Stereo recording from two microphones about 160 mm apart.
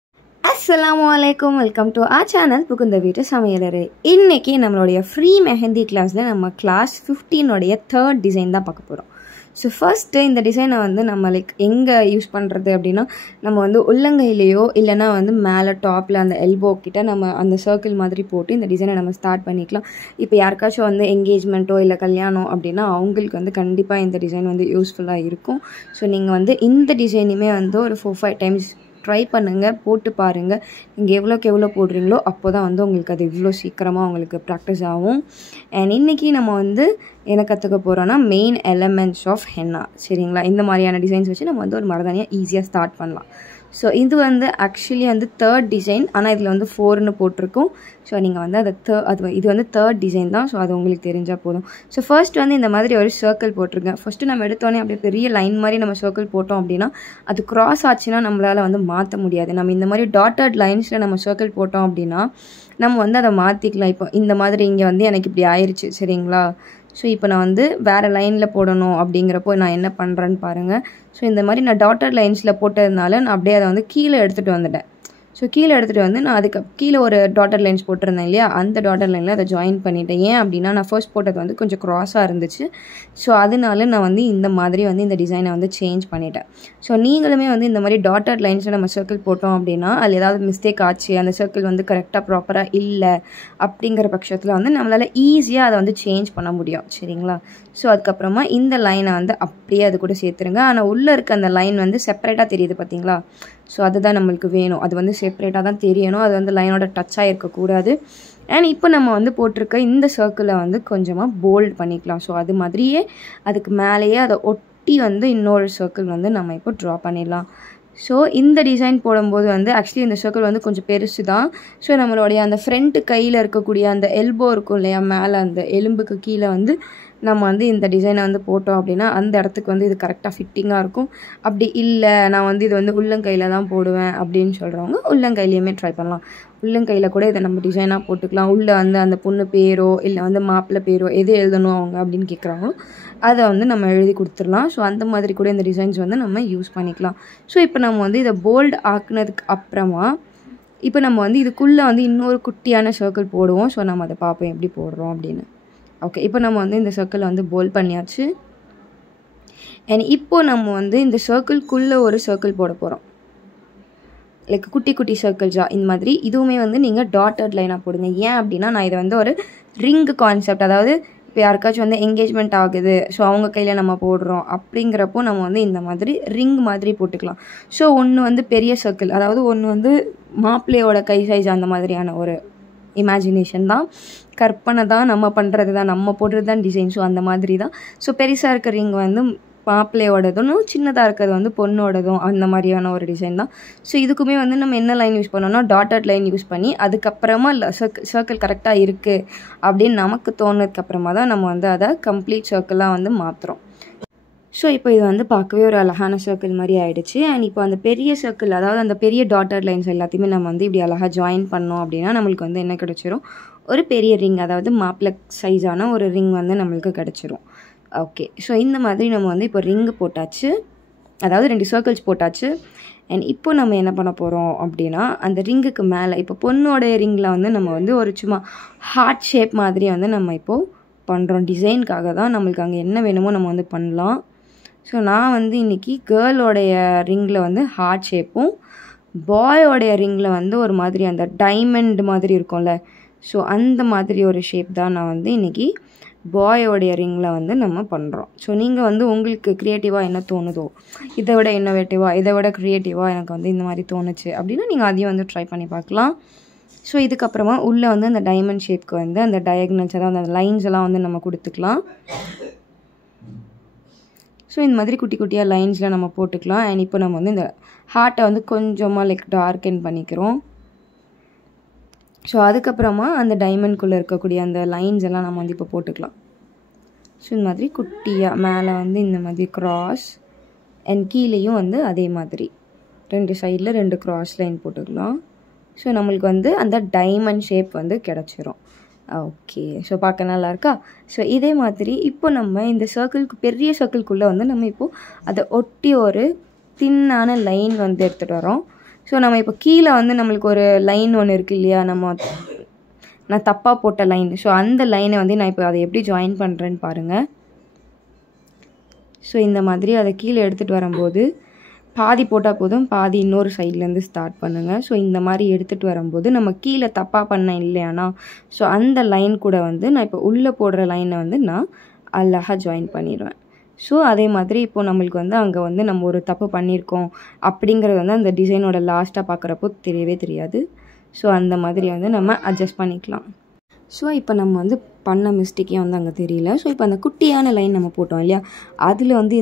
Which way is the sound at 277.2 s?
15° left (ahead or behind).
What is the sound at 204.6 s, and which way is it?
A woman's voice, 15° left (ahead or behind).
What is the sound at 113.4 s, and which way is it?
Speech, 10° left (ahead or behind).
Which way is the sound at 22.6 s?
20° left (ahead or behind).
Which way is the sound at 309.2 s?
10° left (ahead or behind).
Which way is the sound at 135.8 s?
15° left (ahead or behind).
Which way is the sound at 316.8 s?
15° left (ahead or behind).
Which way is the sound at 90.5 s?
15° left (ahead or behind).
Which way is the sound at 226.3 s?
15° left (ahead or behind).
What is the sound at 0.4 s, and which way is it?
A woman's voice, 20° left (ahead or behind).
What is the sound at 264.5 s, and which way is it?
Speech, 15° left (ahead or behind).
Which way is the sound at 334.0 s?
25° left (ahead or behind).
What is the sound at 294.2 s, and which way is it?
A woman's voice, 15° left (ahead or behind).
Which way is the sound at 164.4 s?
15° left (ahead or behind).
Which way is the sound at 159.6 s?
10° left (ahead or behind).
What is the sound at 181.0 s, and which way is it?
Speech, 15° left (ahead or behind).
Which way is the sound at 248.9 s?
10° left (ahead or behind).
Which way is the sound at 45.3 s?
20° left (ahead or behind).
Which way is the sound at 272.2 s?
20° left (ahead or behind).